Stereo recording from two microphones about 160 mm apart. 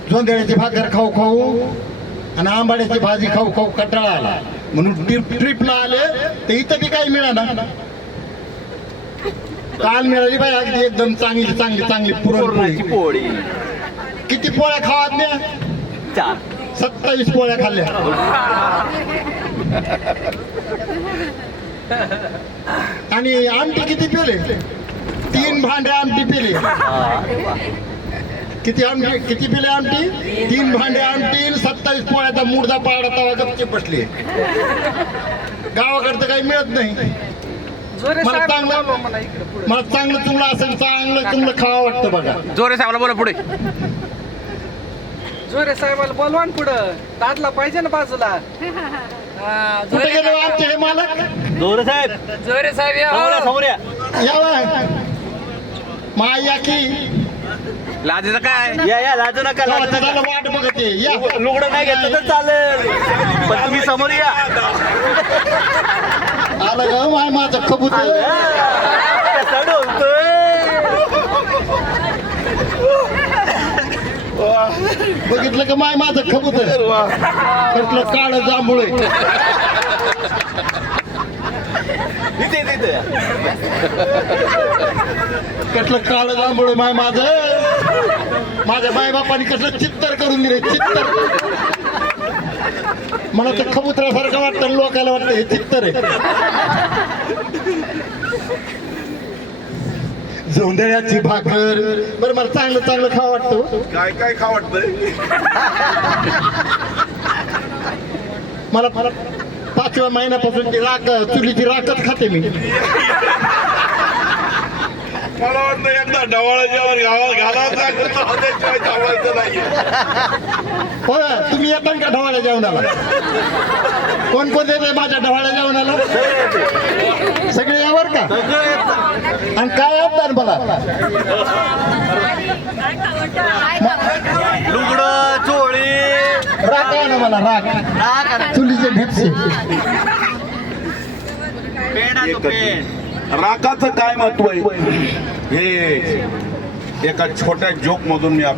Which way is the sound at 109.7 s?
55° left (ahead or behind).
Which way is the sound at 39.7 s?
55° left (ahead or behind).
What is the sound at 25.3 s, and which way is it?
A man's voice, 55° left (ahead or behind).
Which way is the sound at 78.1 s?
35° left (ahead or behind).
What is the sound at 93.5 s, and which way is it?
A man's voice, 45° left (ahead or behind).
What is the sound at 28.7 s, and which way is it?
A man's voice, 65° left (ahead or behind).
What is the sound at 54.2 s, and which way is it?
A man's voice, 60° left (ahead or behind).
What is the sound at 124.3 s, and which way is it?
A man's voice, 55° left (ahead or behind).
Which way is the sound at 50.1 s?
60° left (ahead or behind).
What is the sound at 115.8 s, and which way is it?
A man's voice, 50° left (ahead or behind).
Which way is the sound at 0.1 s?
60° left (ahead or behind).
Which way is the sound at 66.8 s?
30° left (ahead or behind).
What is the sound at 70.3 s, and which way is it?
Run, 15° right (ahead or behind).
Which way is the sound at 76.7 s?
30° left (ahead or behind).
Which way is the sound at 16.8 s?
55° left (ahead or behind).